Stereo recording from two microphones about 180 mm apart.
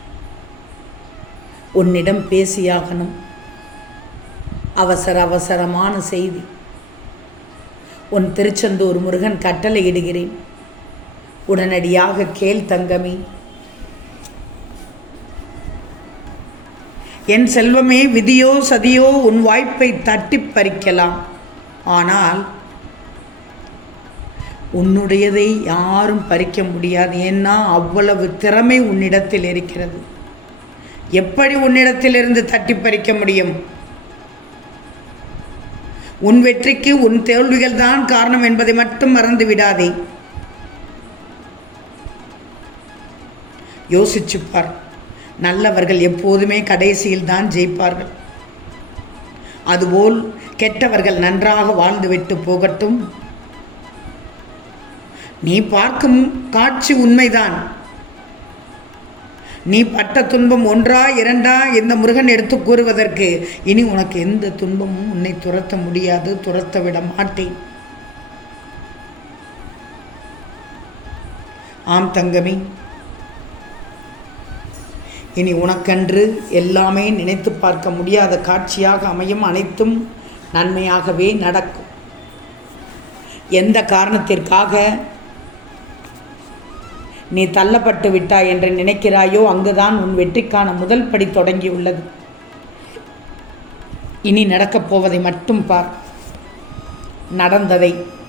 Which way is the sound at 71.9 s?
60° left (ahead or behind).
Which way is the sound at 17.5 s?
45° left (ahead or behind).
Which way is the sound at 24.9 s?
50° left (ahead or behind).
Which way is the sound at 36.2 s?
50° left (ahead or behind).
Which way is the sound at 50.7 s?
60° left (ahead or behind).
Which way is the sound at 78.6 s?
45° left (ahead or behind).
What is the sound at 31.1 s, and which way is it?
Speech, 50° left (ahead or behind).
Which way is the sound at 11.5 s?
45° left (ahead or behind).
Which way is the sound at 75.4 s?
50° left (ahead or behind).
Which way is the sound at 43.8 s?
55° left (ahead or behind).